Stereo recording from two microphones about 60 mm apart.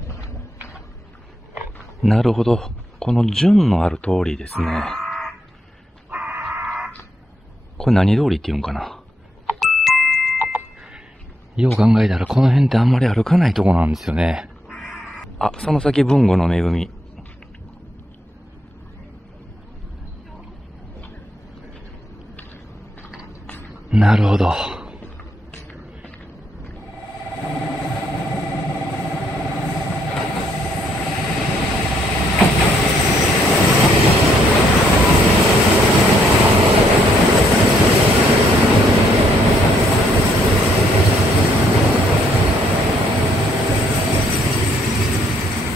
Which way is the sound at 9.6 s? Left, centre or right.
Centre.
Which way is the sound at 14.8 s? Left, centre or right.
Centre.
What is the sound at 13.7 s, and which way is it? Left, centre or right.
Speech, right.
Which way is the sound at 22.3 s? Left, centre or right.
Left.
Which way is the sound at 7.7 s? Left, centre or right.
Centre.